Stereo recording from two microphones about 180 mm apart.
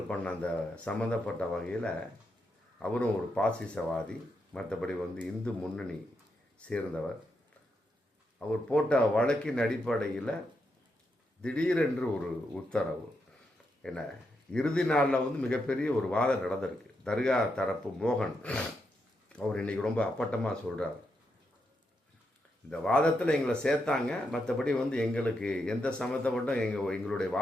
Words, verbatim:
பண்ண அந்த சம்மந்தப்பட்ட வகையில் அவரும் ஒரு பாசிசவாதி, மற்றபடி வந்து இந்து முன்னணி சேர்ந்தவர். அவர் போட்ட வழக்கின் அடிப்படையில் திடீரென்று ஒரு உத்தரவு, என்ன இறுதி நாளில் வந்து மிகப்பெரிய ஒரு வாதம் நடந்திருக்கு. தர்கா தரப்பு மோகன் அவர் இன்றைக்கி ரொம்ப அப்பட்டமாக சொல்கிறார், இந்த வாதத்தில் எங்களை சேர்த்தாங்க, மற்றபடி வந்து எங்களுக்கு எந்த சம்மந்தப்பட்டும் எங்கள் எங்களுடைய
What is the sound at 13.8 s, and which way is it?
Speech, 5° left (ahead or behind).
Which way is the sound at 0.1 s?
5° left (ahead or behind).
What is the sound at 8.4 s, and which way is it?
Speech, 5° left (ahead or behind).